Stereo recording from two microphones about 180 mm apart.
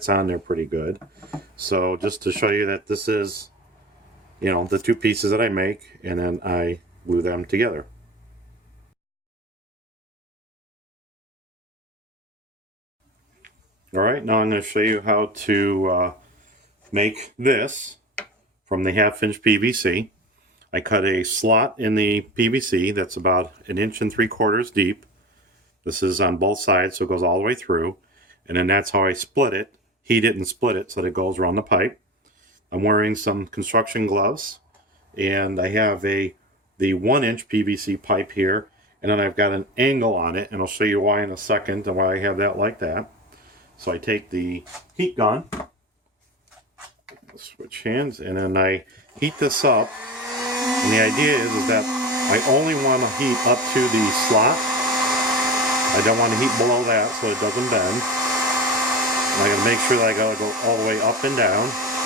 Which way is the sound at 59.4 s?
50° right (ahead or behind).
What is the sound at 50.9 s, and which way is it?
Speech, 50° right (ahead or behind).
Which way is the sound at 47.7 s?
60° right (ahead or behind).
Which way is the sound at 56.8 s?
50° right (ahead or behind).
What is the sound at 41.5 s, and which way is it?
Speech, 55° right (ahead or behind).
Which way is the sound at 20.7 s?
50° right (ahead or behind).